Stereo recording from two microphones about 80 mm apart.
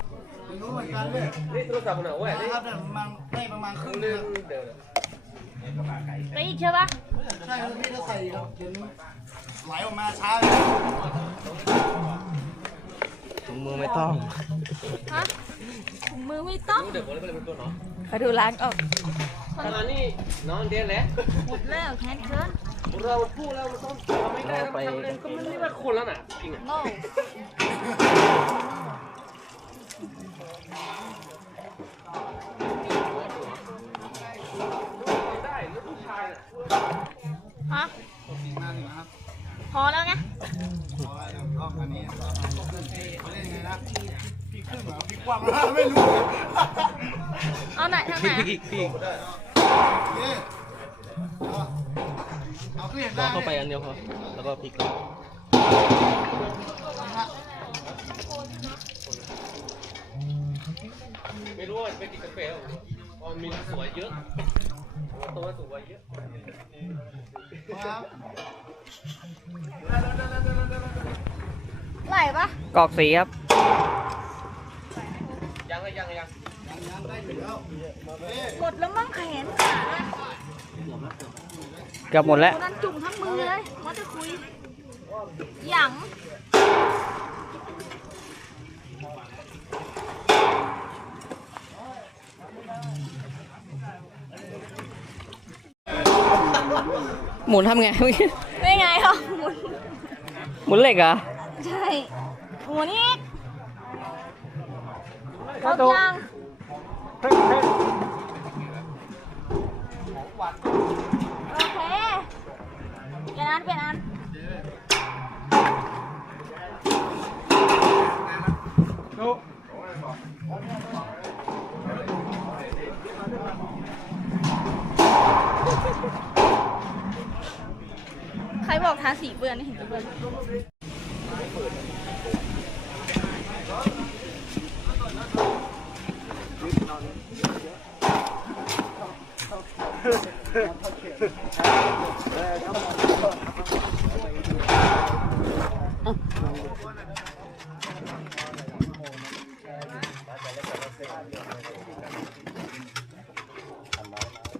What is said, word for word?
ไม่รู้เหมือนกันเลยนี่โทรศัพท์นะแหวนครับแต่ประมาณได้ประมาณครึ่งเดือนเดียวไปอีกใช่ปะใช่ครับพี่ถ้าใส่ครับเดี๋ยวไหลออกมาช้าเลยถุงมือไม่ต้องฮะถุงมือไม่ต้องเดี๋ยวผมเลยเป็นตัวเนาะไปดูร้านออกตอนนี้น้องเดียนแล้วหมดแล้วแค่เกินเราพูดแล้วมันต้องเราไม่ได้ไปก็มันไม่ว่าคนแล้วน่ะจริงอ่ะได้แล้วผู้ชายน่ะฮะพอแล้วไงพอแล้วรอบนี้เล่นไงนะพี่ขึ้นเหรอพี่กว้างไม่รู้เอาไหนทางไหนพี่พี่เอาขึ้นได้เข้าไปอันเดียวพอแล้วก็พลิกไม่รู้ว่าไปกินกาแฟหรออ๋อมีสวยเยอะตัวสวยเยอะไหลปะกอกสีครับยังเลยยังยังยังได้ถึงแล้วหมดแล้วมั้งแขนขาเกือบหมดแล้วนั่นจุ่มทั้งมือเลยมาจะคุยหยังหมุนทำไงไม่ไงครับหมุนหมุนเหล็กเหรอใช่หมุนอีกเข้าจังโอเคเปลี่ยนอันเปลี่ยนอันใครบอกทาสีเปื้อนนี่เห็นเปื้อน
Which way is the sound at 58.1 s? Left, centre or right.
Right.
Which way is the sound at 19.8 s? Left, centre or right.
Centre.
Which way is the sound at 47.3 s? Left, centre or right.
Centre.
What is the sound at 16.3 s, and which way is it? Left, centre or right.
Speech, centre.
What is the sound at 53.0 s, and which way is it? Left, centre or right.
Speech, right.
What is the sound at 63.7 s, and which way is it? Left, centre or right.
A man's voice, centre.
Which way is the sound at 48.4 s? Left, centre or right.
Centre.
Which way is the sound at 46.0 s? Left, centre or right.
Right.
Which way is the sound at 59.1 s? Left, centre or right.
Right.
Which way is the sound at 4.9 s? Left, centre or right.
Right.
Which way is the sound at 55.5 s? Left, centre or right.
Right.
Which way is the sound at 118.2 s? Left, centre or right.
Centre.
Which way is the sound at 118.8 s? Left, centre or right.
Centre.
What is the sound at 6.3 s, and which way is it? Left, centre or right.
Speech, right.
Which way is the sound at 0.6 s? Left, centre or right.
Right.